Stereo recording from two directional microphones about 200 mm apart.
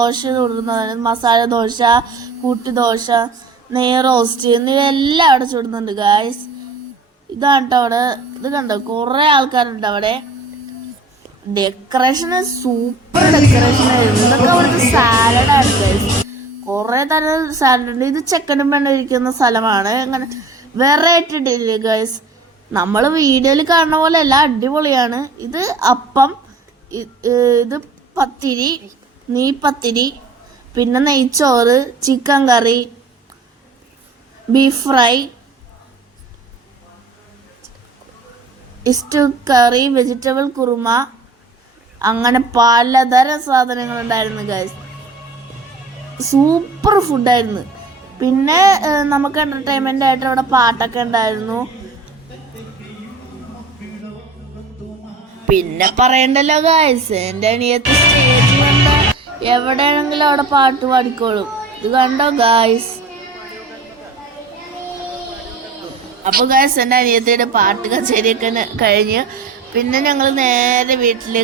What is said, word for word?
ദോശ ചുടുന്നത്, മസാല ദോശ, കൂട്ടി ദോശ, നെയ് റോസ്റ്റ് എന്നിവയെല്ലാം അവിടെ ചുടുന്നുണ്ട് ഗായ്സ്. ഇതാണ് കേട്ടോ അവിടെ. ഇത് കണ്ടോ, കുറെ ആൾക്കാരുണ്ട് അവിടെ. ഡെക്കറേഷൻ സൂപ്പർ ഡെക്കറേഷൻ ആയിരുന്നു. ഇതൊക്കെ അവിടുത്തെ സാലഡാണ് ഗായ്സ്. കുറെ തരം സാലഡ് ഉണ്ട്. ഇത് ചെക്കനും പെണ്ണും ഇരിക്കുന്ന സ്ഥലമാണ്. അങ്ങനെ വെറൈറ്റി ഇല്ലേ ഗായ്സ്, നമ്മൾ വീഡിയോയിൽ കാണുന്ന പോലെ അല്ല, അടിപൊളിയാണ്. ഇത് അപ്പം, ഇത് പത്തിരി, നെയ്പത്തിരി, പിന്നെ നെയ്ച്ചോറ്, ചിക്കൻ കറി, ബീഫ് ഫ്രൈ, സ്റ്റൂ കറി, വെജിറ്റബിൾ കുറുമ, അങ്ങനെ പലതരം സാധനങ്ങളുണ്ടായിരുന്നു ഗൈസ്. സൂപ്പർ ഫുഡായിരുന്നു. പിന്നെ നമുക്ക് എന്റർടൈൻമെന്റ് ആയിട്ട് അവിടെ പാട്ടൊക്കെ ഉണ്ടായിരുന്നു. പിന്നെ പറയണ്ടല്ലോ ഗൈസ്, എൻ്റെ അനിയത്തി സ്റ്റേജ് കണ്ട എവിടെയാണെങ്കിലും അവിടെ പാട്ട് പാടിക്കോളും. ഇത് കണ്ടോ ഗൈസ്. അപ്പോൾ ഗൈസ്, എൻ്റെ അനിയത്തിയുടെ പാട്ട് കച്ചേരിയൊക്കെ കഴിഞ്ഞ് പിന്നെ ഞങ്ങൾ നേരെ വീട്ടിലേക്ക്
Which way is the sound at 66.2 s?
45° right (ahead or behind).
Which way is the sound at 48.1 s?
15° right (ahead or behind).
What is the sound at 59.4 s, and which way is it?
Speech, 25° right (ahead or behind).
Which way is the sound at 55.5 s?
40° right (ahead or behind).